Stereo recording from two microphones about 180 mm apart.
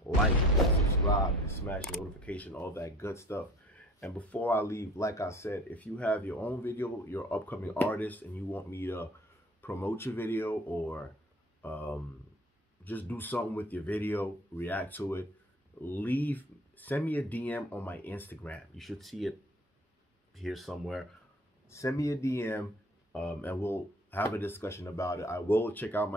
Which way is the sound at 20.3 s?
Centre (ahead or behind).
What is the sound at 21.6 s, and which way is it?
Speech, 15° left (ahead or behind).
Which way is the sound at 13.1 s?
10° left (ahead or behind).